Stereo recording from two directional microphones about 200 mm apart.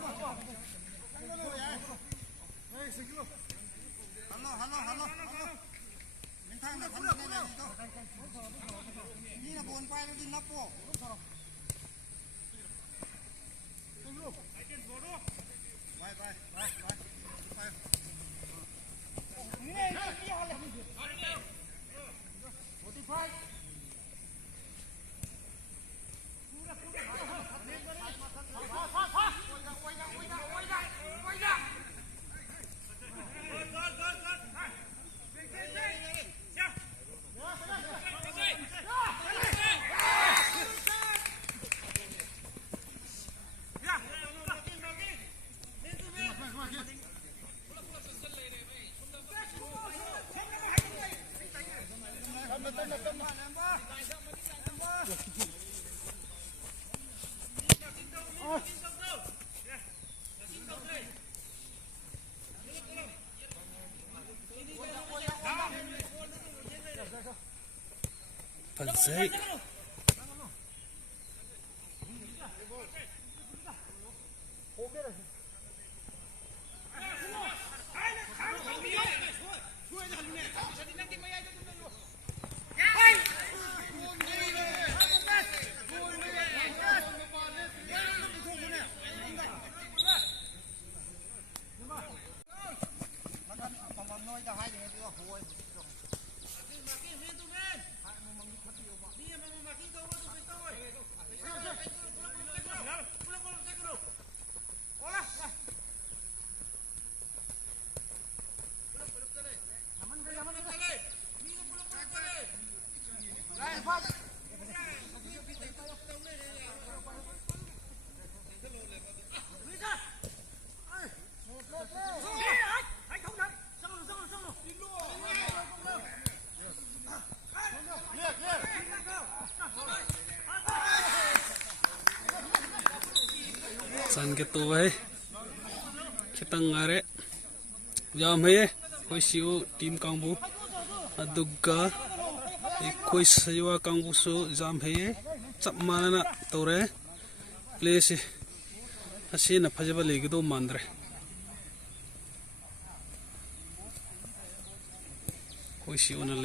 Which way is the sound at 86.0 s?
65° right (ahead or behind).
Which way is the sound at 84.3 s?
70° right (ahead or behind).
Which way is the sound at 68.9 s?
Centre (ahead or behind).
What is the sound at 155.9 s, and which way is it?
A man's voice, centre (ahead or behind).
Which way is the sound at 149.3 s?
Centre (ahead or behind).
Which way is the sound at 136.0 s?
Centre (ahead or behind).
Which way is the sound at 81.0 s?
5° right (ahead or behind).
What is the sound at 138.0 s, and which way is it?
A man's voice, centre (ahead or behind).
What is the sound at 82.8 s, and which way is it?
Run, 60° right (ahead or behind).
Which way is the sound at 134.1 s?
Centre (ahead or behind).